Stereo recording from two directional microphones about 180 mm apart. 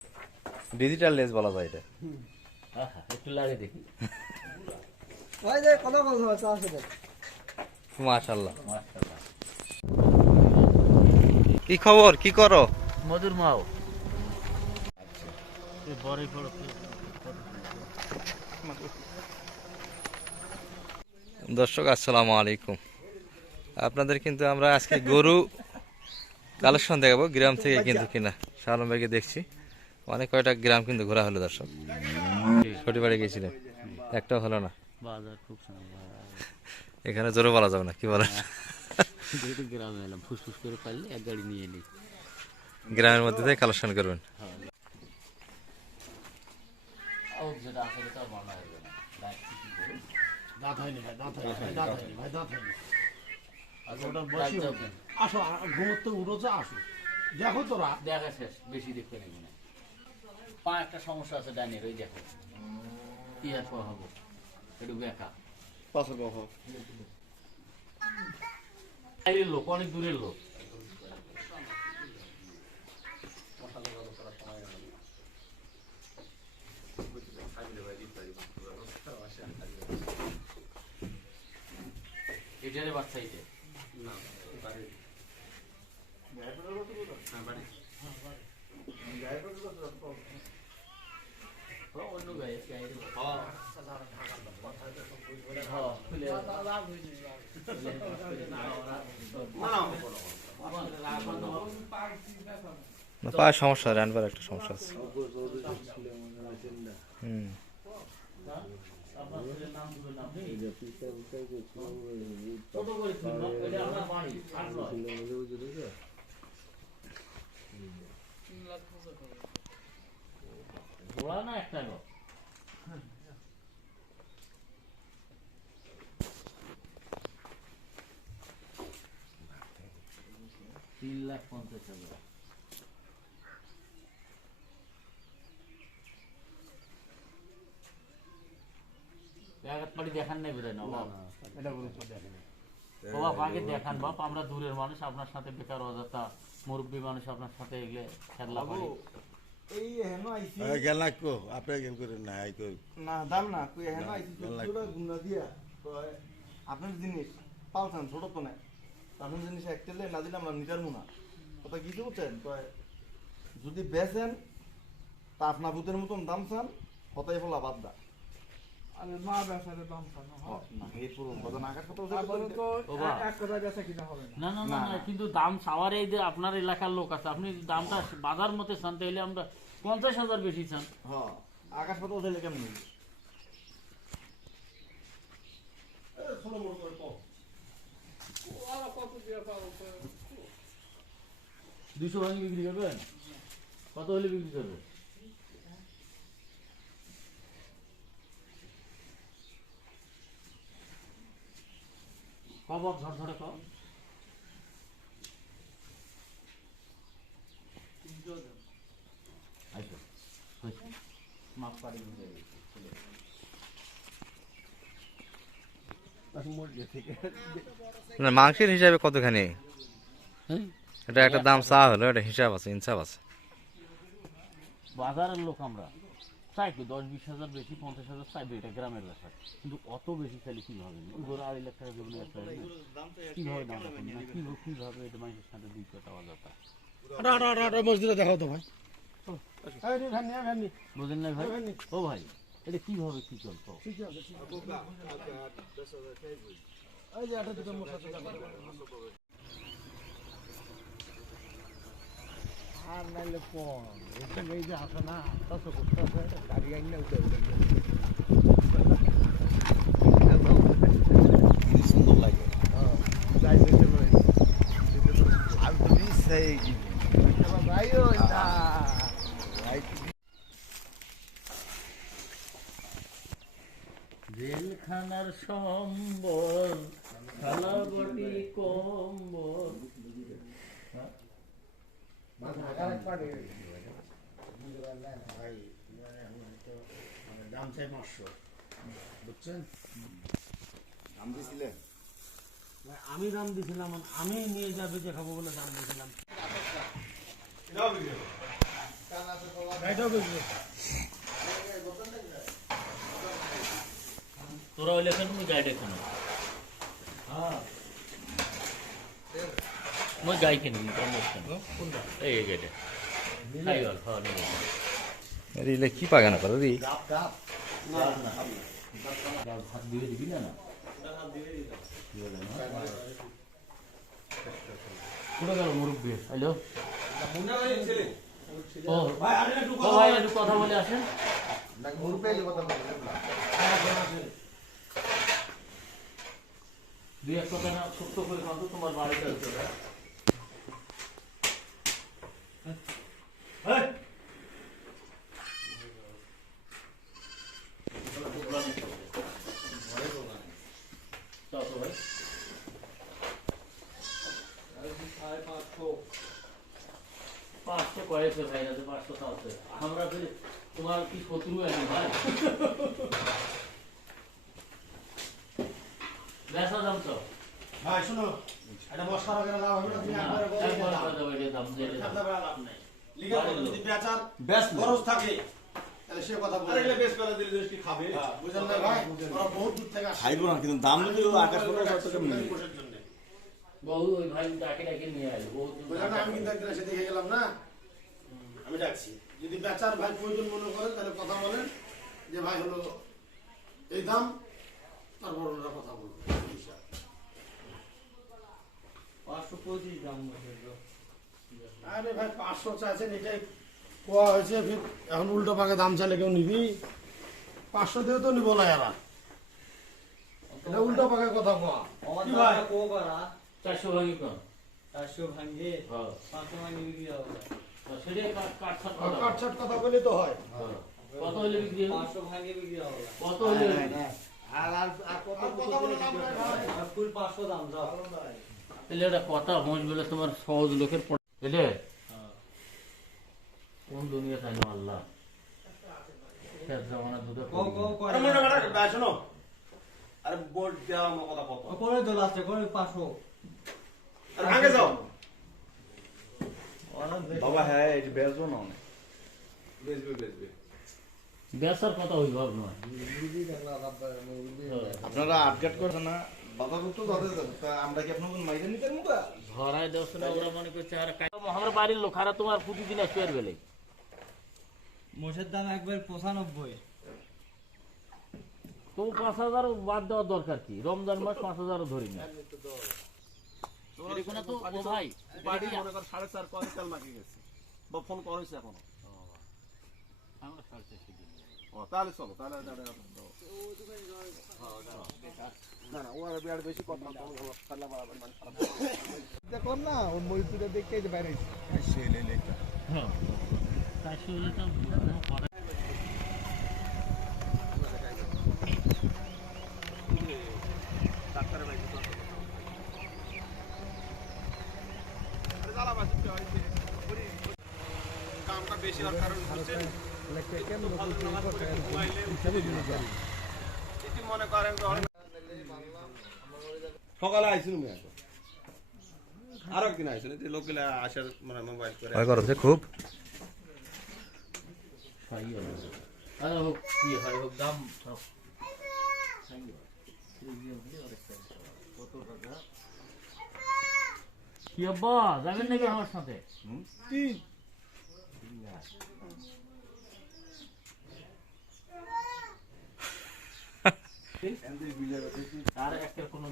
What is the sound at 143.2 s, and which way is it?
Speech, 5° left (ahead or behind).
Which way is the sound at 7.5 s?
5° left (ahead or behind).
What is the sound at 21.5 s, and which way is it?
Speech, 5° left (ahead or behind).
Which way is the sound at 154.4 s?
40° left (ahead or behind).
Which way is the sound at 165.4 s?
5° left (ahead or behind).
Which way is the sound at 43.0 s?
Centre (ahead or behind).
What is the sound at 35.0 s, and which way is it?
A man's voice, 5° right (ahead or behind).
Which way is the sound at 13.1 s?
20° right (ahead or behind).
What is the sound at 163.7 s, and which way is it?
Speech, centre (ahead or behind).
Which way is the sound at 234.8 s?
10° right (ahead or behind).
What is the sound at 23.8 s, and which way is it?
A man's voice, centre (ahead or behind).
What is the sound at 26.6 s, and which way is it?
A man's voice, centre (ahead or behind).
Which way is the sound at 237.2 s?
35° left (ahead or behind).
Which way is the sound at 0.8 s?
10° left (ahead or behind).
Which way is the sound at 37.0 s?
Centre (ahead or behind).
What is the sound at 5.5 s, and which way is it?
Speech, 70° right (ahead or behind).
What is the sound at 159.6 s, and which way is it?
Speech, centre (ahead or behind).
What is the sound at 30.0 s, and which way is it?
A man's voice, centre (ahead or behind).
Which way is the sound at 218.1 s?
5° left (ahead or behind).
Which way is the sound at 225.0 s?
5° right (ahead or behind).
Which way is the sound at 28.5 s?
10° left (ahead or behind).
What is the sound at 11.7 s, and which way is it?
Speech, 5° left (ahead or behind).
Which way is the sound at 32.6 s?
5° left (ahead or behind).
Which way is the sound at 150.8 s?
40° left (ahead or behind).